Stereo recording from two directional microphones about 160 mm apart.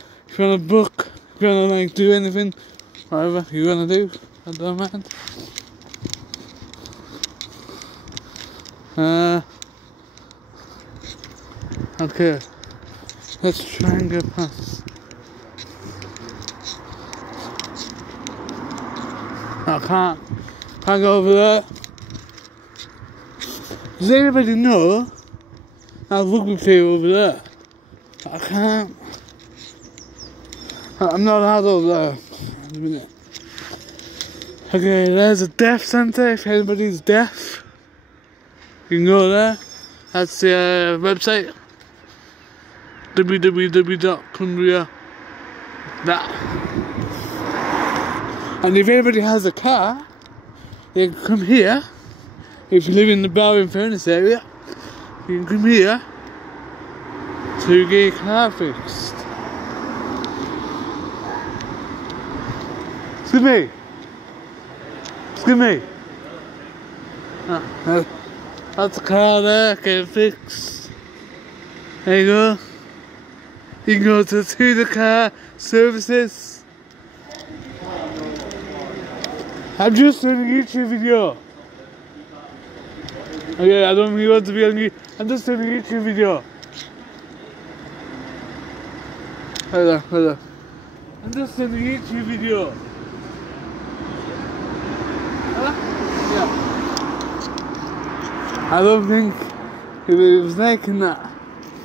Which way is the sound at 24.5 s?
55° left (ahead or behind).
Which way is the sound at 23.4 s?
45° left (ahead or behind).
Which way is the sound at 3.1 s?
25° left (ahead or behind).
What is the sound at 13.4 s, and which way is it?
Speech, 40° left (ahead or behind).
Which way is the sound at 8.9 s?
40° left (ahead or behind).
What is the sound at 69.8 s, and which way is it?
Speech, 20° left (ahead or behind).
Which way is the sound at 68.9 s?
40° left (ahead or behind).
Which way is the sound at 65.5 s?
20° left (ahead or behind).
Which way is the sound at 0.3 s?
40° left (ahead or behind).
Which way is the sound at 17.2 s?
15° right (ahead or behind).